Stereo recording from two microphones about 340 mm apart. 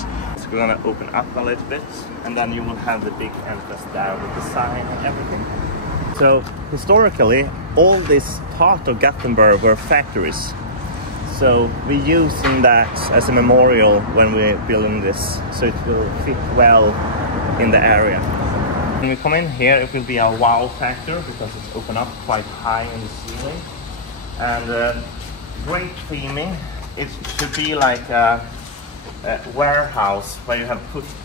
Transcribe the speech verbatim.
So we're gonna open up a little bit, and then you will have the big entrance there with the sign and everything. So historically, all this part of Gothenburg were factories. So we're using that as a memorial when we're building this, so it will fit well in the area. When we come in here, it will be a wow factor because it's open up quite high in the ceiling. And uh, great theming. It should be like a, a warehouse where you have put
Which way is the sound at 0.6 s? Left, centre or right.
Left.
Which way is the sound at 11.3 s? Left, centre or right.
Right.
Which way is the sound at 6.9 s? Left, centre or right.
Right.